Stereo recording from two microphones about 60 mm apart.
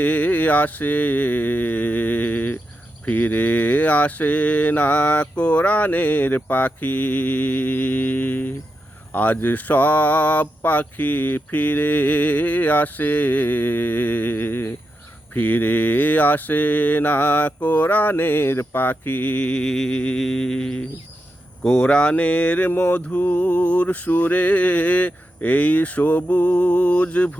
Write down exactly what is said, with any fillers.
আসে, ফিরে আসে না কোরআনের পাখি। আজ সব পাখি ফিরে আসে, ফিরে আসে না কোরআনের পাখি। কোরআনের মধুর সুরে এই সবুজ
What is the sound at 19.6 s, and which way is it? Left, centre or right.
Mantra, centre.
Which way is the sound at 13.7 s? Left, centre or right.
Left.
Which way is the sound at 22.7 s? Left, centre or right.
Left.